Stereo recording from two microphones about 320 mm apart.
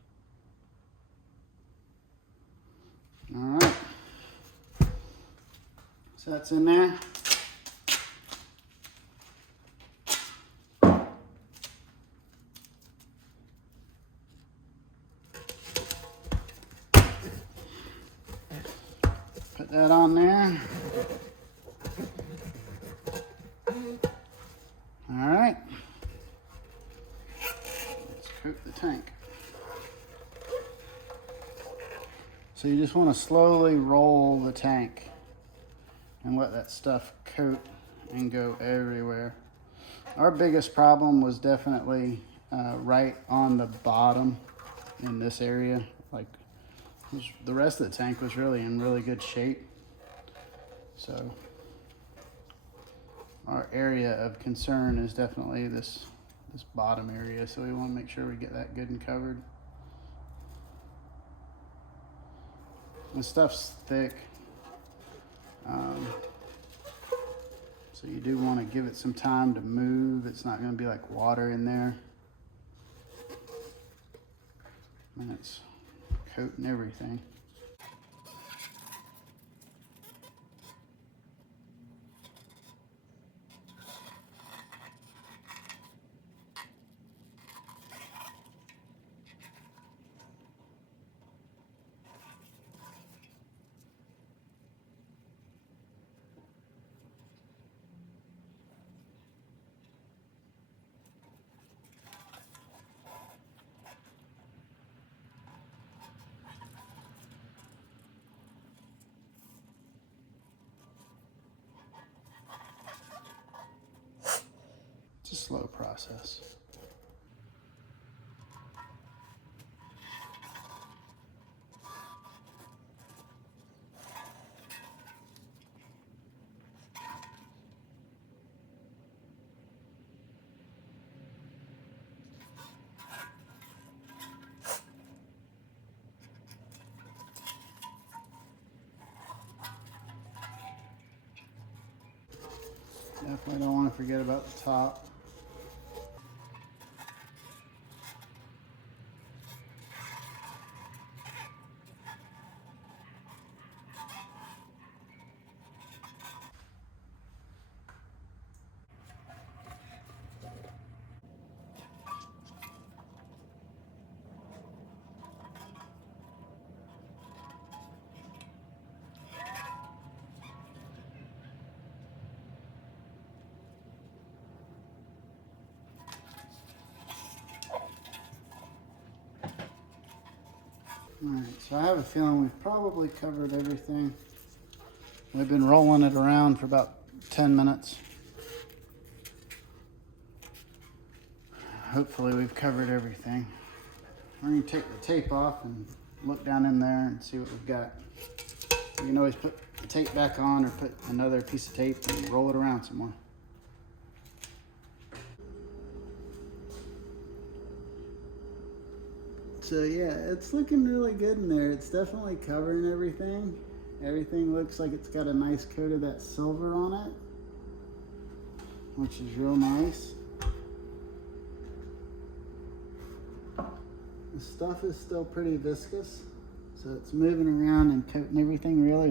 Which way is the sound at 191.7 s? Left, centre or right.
Right.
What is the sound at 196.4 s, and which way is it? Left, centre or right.
Speech, right.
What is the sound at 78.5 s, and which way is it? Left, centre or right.
Crushing, centre.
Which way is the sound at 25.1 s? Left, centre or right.
Right.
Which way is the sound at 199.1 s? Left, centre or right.
Right.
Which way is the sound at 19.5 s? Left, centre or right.
Right.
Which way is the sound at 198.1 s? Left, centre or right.
Centre.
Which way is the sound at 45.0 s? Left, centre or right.
Right.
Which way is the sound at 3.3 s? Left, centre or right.
Centre.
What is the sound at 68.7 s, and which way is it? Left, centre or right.
Speech, right.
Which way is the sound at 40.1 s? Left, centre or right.
Right.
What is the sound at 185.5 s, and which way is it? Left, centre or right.
Speech, right.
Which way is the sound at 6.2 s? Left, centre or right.
Right.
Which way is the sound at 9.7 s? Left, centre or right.
Centre.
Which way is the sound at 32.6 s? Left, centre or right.
Right.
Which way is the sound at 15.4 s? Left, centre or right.
Centre.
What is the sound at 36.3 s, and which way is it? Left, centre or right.
Speech, right.